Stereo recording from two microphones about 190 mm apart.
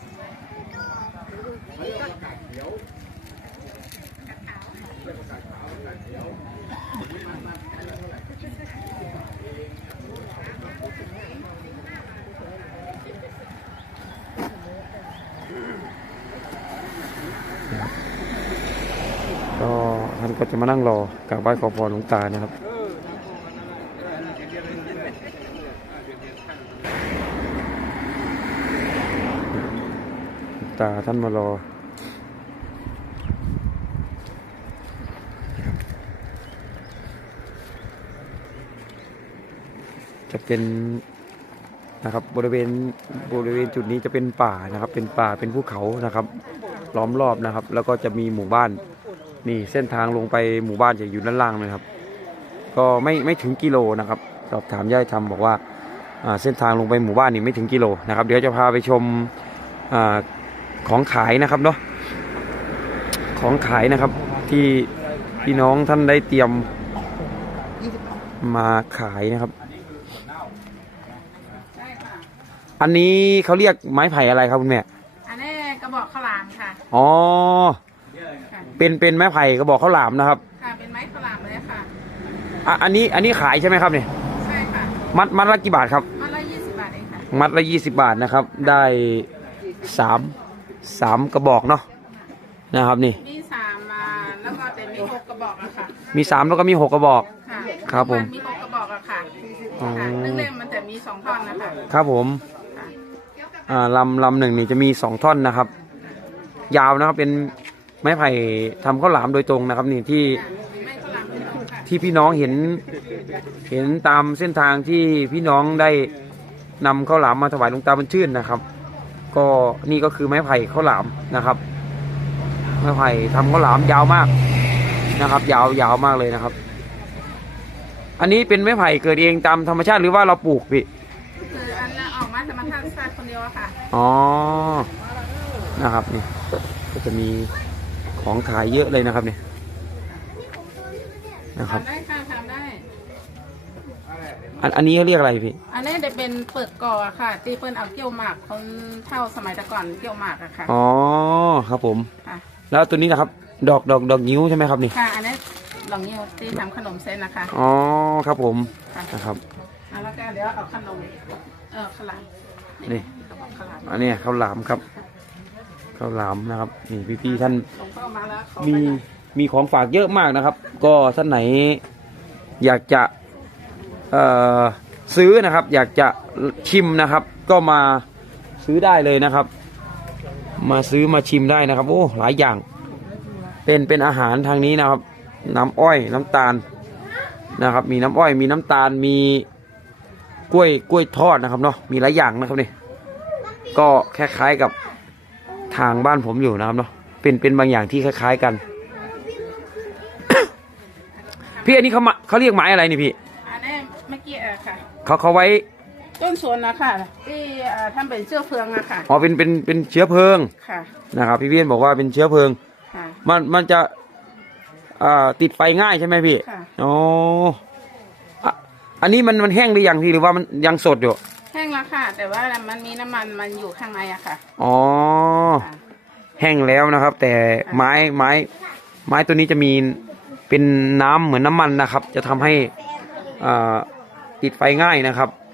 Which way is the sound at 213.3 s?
25° right (ahead or behind).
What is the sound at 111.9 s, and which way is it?
A man's voice, 10° right (ahead or behind).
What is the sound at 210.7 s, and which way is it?
A man's voice, 5° left (ahead or behind).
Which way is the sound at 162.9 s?
15° right (ahead or behind).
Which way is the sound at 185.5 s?
15° right (ahead or behind).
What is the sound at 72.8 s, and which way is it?
Speech, 10° right (ahead or behind).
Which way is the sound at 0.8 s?
45° left (ahead or behind).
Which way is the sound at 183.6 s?
20° right (ahead or behind).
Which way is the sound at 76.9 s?
15° right (ahead or behind).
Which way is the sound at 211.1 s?
15° right (ahead or behind).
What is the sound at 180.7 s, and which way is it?
Speech, 40° right (ahead or behind).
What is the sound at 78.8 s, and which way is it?
A man's voice, 15° right (ahead or behind).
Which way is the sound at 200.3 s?
5° right (ahead or behind).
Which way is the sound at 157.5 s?
5° right (ahead or behind).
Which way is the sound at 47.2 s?
5° left (ahead or behind).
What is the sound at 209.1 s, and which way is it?
Speech, 10° right (ahead or behind).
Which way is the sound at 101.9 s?
20° right (ahead or behind).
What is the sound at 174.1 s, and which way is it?
Speech, 10° right (ahead or behind).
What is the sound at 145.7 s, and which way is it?
Speech, 15° left (ahead or behind).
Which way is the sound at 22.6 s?
25° left (ahead or behind).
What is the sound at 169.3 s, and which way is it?
Speech, 40° right (ahead or behind).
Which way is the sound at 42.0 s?
5° right (ahead or behind).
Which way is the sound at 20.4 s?
10° right (ahead or behind).